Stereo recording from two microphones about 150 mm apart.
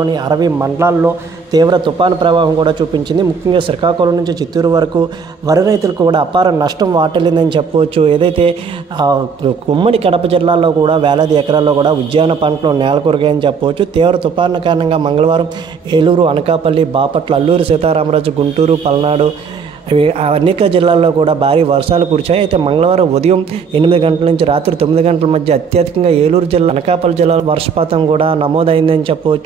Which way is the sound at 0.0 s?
25° right (ahead or behind).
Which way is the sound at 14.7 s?
35° right (ahead or behind).